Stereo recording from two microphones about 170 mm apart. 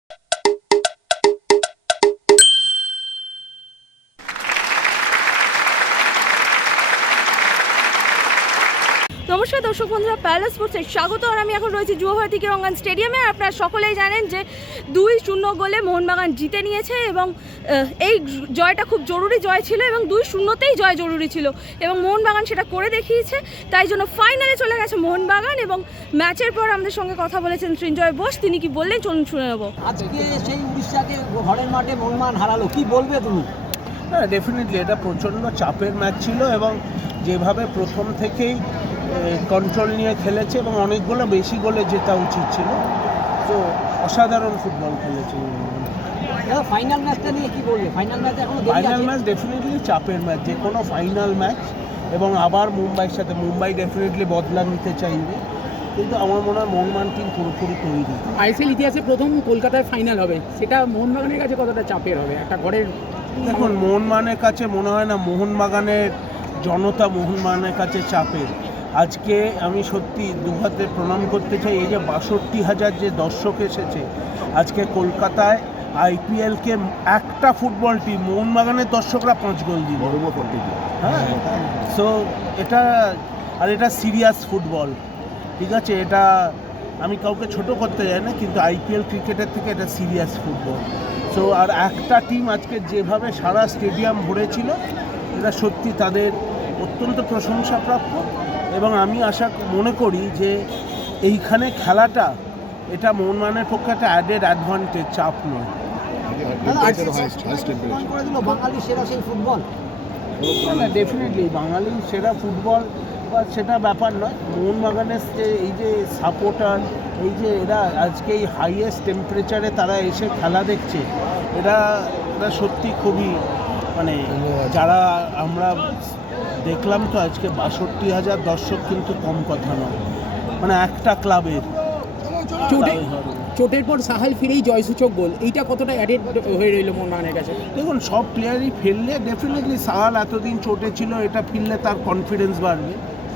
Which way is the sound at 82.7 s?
20° right (ahead or behind).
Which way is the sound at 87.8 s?
10° right (ahead or behind).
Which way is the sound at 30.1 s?
40° left (ahead or behind).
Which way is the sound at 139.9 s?
15° right (ahead or behind).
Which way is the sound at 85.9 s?
15° right (ahead or behind).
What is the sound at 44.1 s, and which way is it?
Speech, 5° right (ahead or behind).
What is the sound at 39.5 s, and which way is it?
Speech, 5° right (ahead or behind).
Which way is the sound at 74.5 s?
15° right (ahead or behind).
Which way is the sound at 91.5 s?
10° right (ahead or behind).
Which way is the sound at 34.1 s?
15° right (ahead or behind).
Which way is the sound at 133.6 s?
40° left (ahead or behind).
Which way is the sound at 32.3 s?
40° left (ahead or behind).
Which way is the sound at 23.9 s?
Centre (ahead or behind).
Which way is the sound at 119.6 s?
5° right (ahead or behind).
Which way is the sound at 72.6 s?
10° right (ahead or behind).